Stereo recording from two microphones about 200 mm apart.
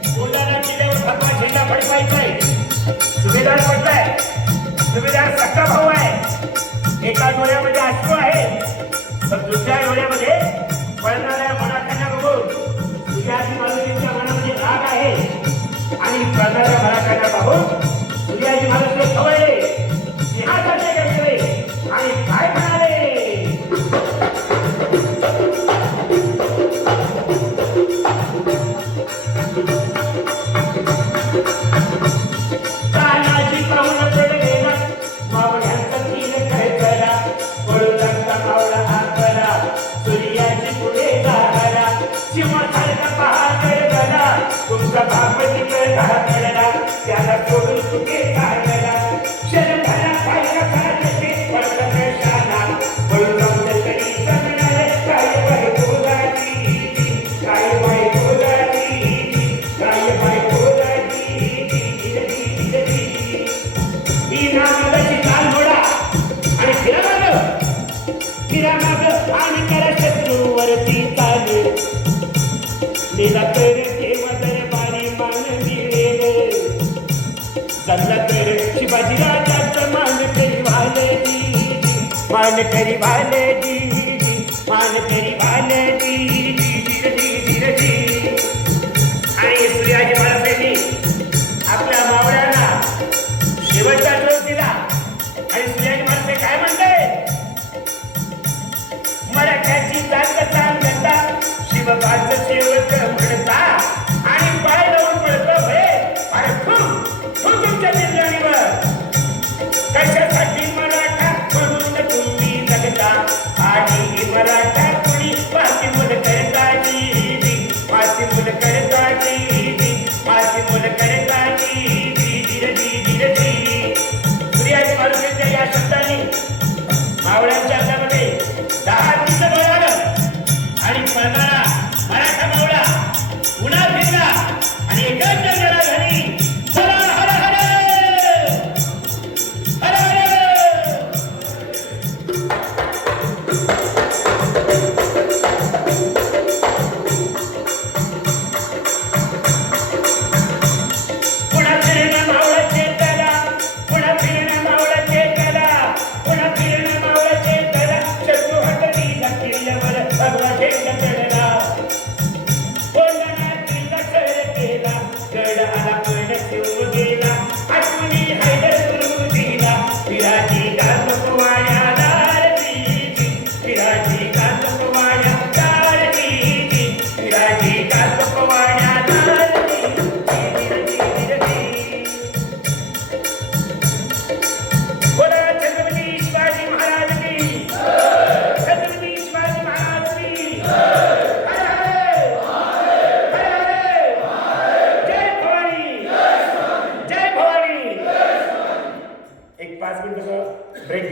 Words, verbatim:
बोलताना किल्ल्यावर भगवा झेंडा फडकायचा आहे. सुभेदार पडलाय. सुभेदार सक्का भाऊ आहे. एका डोळ्यामध्ये अश्रू आहे तर दुसऱ्या डोळ्यामध्ये पळणाऱ्या मराठ्यांना बघून सूर्याजी महाराजांच्या मनामध्ये राग आहे आणि पळणाऱ्या मराठ्यांना बघून सूर्याजी महाराज खवळले, सिंहासनाचे घेतले आणि काय म्हणाले, तुमचा बाप तिकडे घातलेला त्याला सोडून तुके घातलेला शरणधारा खायला खायचे पडत शाला बोलू लागले तरी सांगणारे काय बाई बोलाची काय बाई बोलाची काय बाई बोलाची ही नामाची चाल मोडा आणि फिरा माग फिरा माग आणि करा शत्रूवरती चाल लीला कर शिवाजी राजाचं मान करी वाले मान करी वाले मान करी वाले आणि सूर्याजी महाराजांनी आपल्या मावळ्यांना शेवटचा डोस दिला आणि सूर्याजी महाराज काय म्हणते, मराठ्याची जात सांगता शिवबाचं सेवक म्हणता आणि पाय लावून पडतो भय अरे खूप तुमच्या निर्णयावर कशासाठी मराठा म्हणून तुम्ही जगता आणि मराठा कुणी माती मुलं करता माती मुलं करता माती मुलं करता सूर्याजी महाराजांच्या या शब्दांनी मावळ्यांच्या हातामध्ये दहा दिवस बळ आलं आणि पळणारा मराठा मावळा पुन्हा फिरला आणि एकच जरा झाली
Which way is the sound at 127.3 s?
35° right (ahead or behind).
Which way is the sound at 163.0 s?
35° right (ahead or behind).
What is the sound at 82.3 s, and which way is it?
Music, 10° left (ahead or behind).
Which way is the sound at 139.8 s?
35° right (ahead or behind).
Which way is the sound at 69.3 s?
35° left (ahead or behind).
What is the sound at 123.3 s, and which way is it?
Music, 35° right (ahead or behind).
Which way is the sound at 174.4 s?
35° right (ahead or behind).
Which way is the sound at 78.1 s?
35° left (ahead or behind).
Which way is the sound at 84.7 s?
30° right (ahead or behind).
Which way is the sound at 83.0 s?
Centre (ahead or behind).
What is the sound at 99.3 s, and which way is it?
Music, 40° right (ahead or behind).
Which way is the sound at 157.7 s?
35° right (ahead or behind).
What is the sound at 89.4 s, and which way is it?
Music, 50° right (ahead or behind).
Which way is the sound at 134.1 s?
35° right (ahead or behind).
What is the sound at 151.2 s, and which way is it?
Music, 35° right (ahead or behind).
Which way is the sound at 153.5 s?
40° right (ahead or behind).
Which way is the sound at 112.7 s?
40° right (ahead or behind).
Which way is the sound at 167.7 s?
35° right (ahead or behind).